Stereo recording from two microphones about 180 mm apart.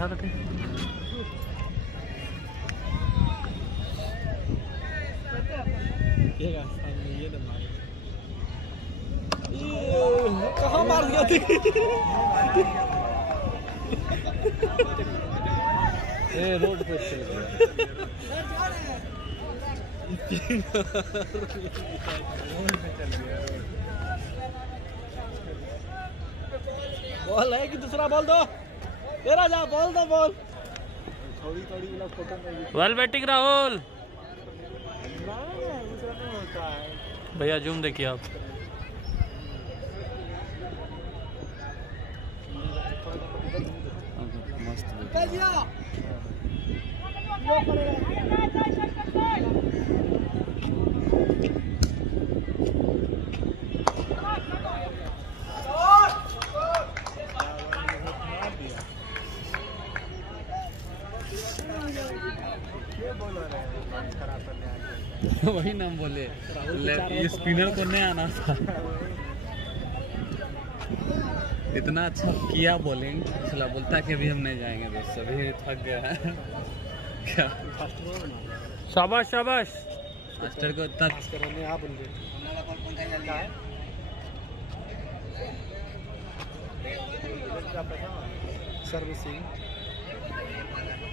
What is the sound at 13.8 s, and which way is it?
Vehicle, 50° left (ahead or behind).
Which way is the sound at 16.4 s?
45° right (ahead or behind).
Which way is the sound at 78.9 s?
15° left (ahead or behind).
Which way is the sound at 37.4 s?
10° left (ahead or behind).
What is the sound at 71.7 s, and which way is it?
Speech, 60° right (ahead or behind).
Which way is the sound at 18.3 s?
55° right (ahead or behind).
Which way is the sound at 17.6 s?
30° left (ahead or behind).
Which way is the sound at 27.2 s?
30° left (ahead or behind).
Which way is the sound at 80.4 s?
50° right (ahead or behind).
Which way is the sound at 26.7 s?
70° right (ahead or behind).